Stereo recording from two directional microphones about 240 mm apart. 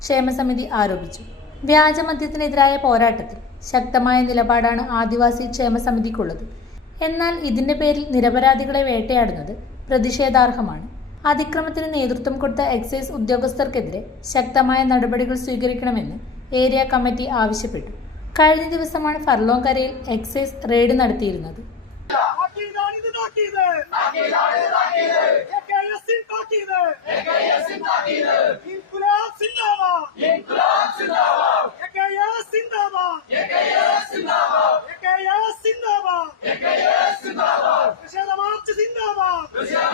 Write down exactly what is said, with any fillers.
ക്ഷേമസമിതി ആരോപിച്ചു. വ്യാജമദ്യത്തിനെതിരായ പോരാട്ടത്തിൽ ശക്തമായ നിലപാടാണ് ആദിവാസി ക്ഷേമസമിതിക്കുള്ളത്. എന്നാൽ ഇതിന്റെ പേരിൽ നിരപരാധികളെ വേട്ടയാടുന്നത് പ്രതിഷേധാർഹമാണ്. അതിക്രമത്തിന് നേതൃത്വം കൊടുത്ത എക്സൈസ് ഉദ്യോഗസ്ഥർക്കെതിരെ ശക്തമായ നടപടികൾ സ്വീകരിക്കണമെന്ന് ഏരിയ കമ്മിറ്റി ആവശ്യപ്പെട്ടു. കഴിഞ്ഞ ദിവസമാണ് ഫർലോങ്കരയിൽ എക്സൈസ് റെയ്ഡ് നടത്തിയിരുന്നത്.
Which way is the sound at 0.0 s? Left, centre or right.
Centre.